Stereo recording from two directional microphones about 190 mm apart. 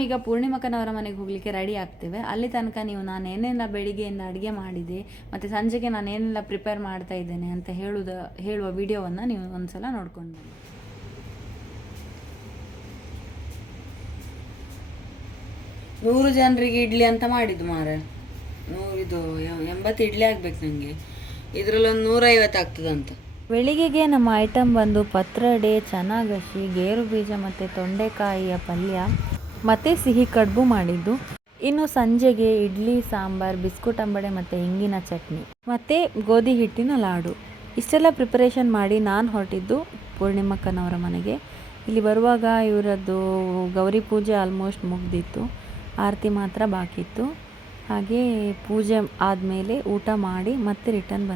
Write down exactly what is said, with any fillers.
ಈಗ ಪೂರ್ಣಿಮಕ್ಕನವರ ಮನೆಗೆ ಹೋಗಲಿಕ್ಕೆ ರೆಡಿ ಆಗ್ತೇವೆ. ಅಲ್ಲಿ ತನಕ ನೀವು ನಾನು ಏನೆಲ್ಲ ಬೆಳಿಗ್ಗೆಯಿಂದ ಅಡುಗೆ ಮಾಡಿದೆ ಮತ್ತು ಸಂಜೆಗೆ ನಾನು ಏನೆಲ್ಲ ಪ್ರಿಪೇರ್ ಮಾಡ್ತಾ ಇದ್ದೇನೆ ಅಂತ ಹೇಳುದ ಹೇಳುವ ವಿಡಿಯೋವನ್ನು ನೀವು ಒಂದ್ಸಲ ನೋಡ್ಕೊಂಡು ಬನ್ನಿ. ನೂರು ಜನರಿಗೆ ಇಡ್ಲಿ ಅಂತ ಮಾಡಿದ್ದು ಮಾರೆ. ನೂರು ಇದು ಎಂಬತ್ತು ಇಡ್ಲಿ ಆಗ್ಬೇಕು ನನಗೆ. ಇದರಲ್ಲೊಂದು ನೂರೈವತ್ತು ಆಗ್ತದಂತ. ಬೆಳಿಗ್ಗೆಗೆ ನಮ್ಮ ಐಟಮ್ ಬಂದು ಪತ್ರೊಡೆ, ಚೆನ್ನಾಗಶಿ, ಗೇರು ಬೀಜ ಮತ್ತು ತೊಂಡೆಕಾಯಿಯ ಪಲ್ಯ ಮತ್ತು ಸಿಹಿ ಕಡುಬು ಮಾಡಿದ್ದು. ಇನ್ನು ಸಂಜೆಗೆ ಇಡ್ಲಿ, ಸಾಂಬಾರ್, ಬಿಸ್ಕುಟ್ ಅಂಬಡೆ ಮತ್ತು ಇಂಗಿನ ಚಟ್ನಿ ಮತ್ತು ಗೋಧಿ ಹಿಟ್ಟಿನ ಲಾಡು. ಇಷ್ಟೆಲ್ಲ ಪ್ರಿಪರೇಷನ್ ಮಾಡಿ ನಾನು ಹೊರಟಿದ್ದು ಪೂರ್ಣಿಮಕ್ಕನವರ ಮನೆಗೆ. ಇಲ್ಲಿ ಬರುವಾಗ ಇವರದ್ದು ಗೌರಿ ಪೂಜೆ ಆಲ್ಮೋಸ್ಟ್ ಮುಗ್ದಿತ್ತು, ಆರತಿ ಮಾತ್ರ ಬಾಕಿ ಇತ್ತು. ಹಾಗೆ ಪೂಜೆ ಆದಮೇಲೆ ಊಟ ಮಾಡಿ ಮತ್ತೆ ರಿಟರ್ನ್ ಬಂದು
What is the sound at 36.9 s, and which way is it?
Speech, 5° right (ahead or behind).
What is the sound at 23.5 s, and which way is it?
Speech, 10° right (ahead or behind).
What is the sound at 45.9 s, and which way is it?
Speech, 10° right (ahead or behind).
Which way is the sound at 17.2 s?
55° left (ahead or behind).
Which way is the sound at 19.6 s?
65° left (ahead or behind).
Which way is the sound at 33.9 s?
Centre (ahead or behind).